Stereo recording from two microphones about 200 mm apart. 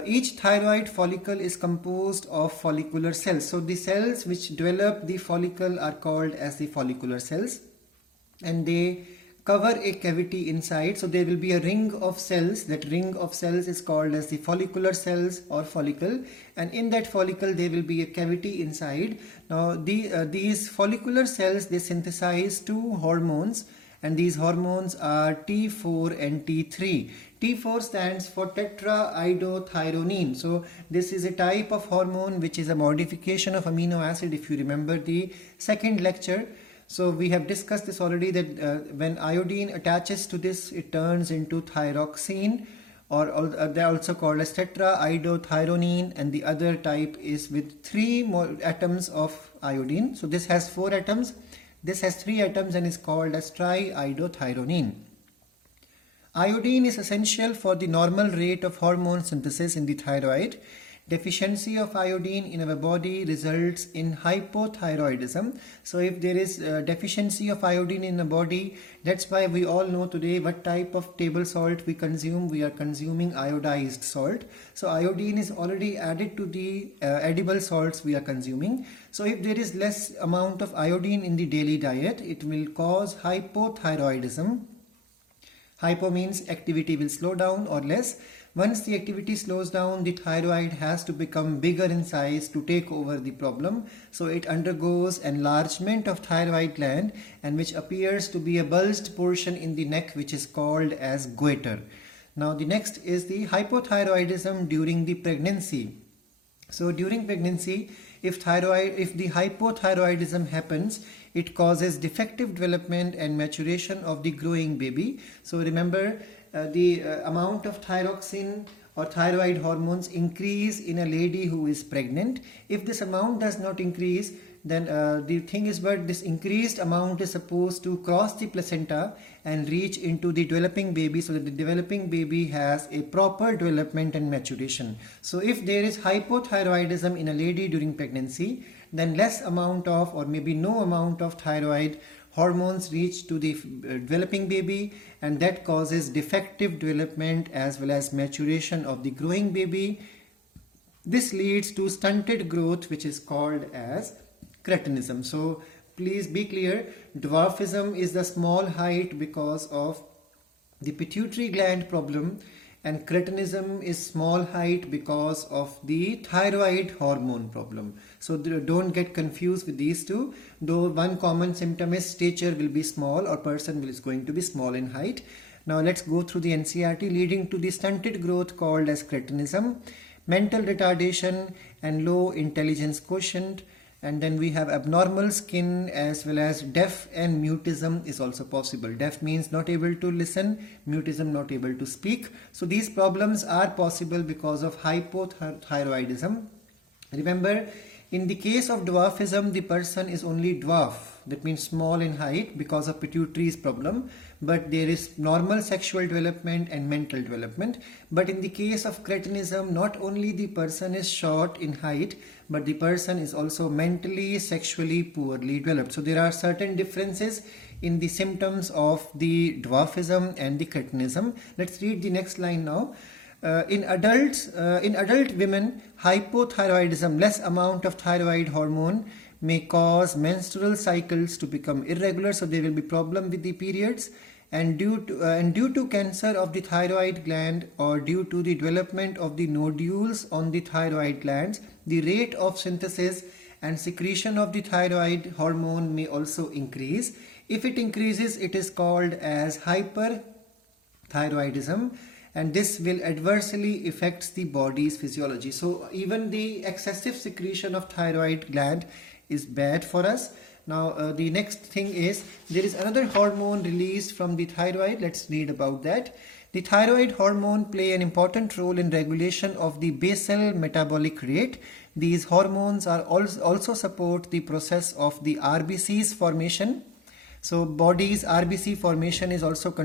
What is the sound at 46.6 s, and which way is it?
Speech, 55° left (ahead or behind).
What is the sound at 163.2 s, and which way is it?
Speech, 55° left (ahead or behind).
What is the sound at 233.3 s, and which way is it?
Speech, 55° left (ahead or behind).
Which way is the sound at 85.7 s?
55° left (ahead or behind).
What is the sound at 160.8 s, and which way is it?
Speech, 55° left (ahead or behind).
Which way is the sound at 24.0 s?
55° left (ahead or behind).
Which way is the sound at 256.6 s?
50° left (ahead or behind).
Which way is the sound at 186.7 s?
55° left (ahead or behind).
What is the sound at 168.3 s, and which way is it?
Speech, 55° left (ahead or behind).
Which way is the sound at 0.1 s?
55° left (ahead or behind).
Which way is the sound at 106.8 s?
55° left (ahead or behind).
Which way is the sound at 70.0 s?
55° left (ahead or behind).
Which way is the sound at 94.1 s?
55° left (ahead or behind).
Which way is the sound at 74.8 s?
55° left (ahead or behind).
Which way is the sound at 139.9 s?
55° left (ahead or behind).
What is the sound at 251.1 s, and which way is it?
Speech, 55° left (ahead or behind).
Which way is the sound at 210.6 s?
55° left (ahead or behind).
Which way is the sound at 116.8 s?
50° left (ahead or behind).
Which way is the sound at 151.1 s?
55° left (ahead or behind).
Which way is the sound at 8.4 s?
55° left (ahead or behind).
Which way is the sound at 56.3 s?
55° left (ahead or behind).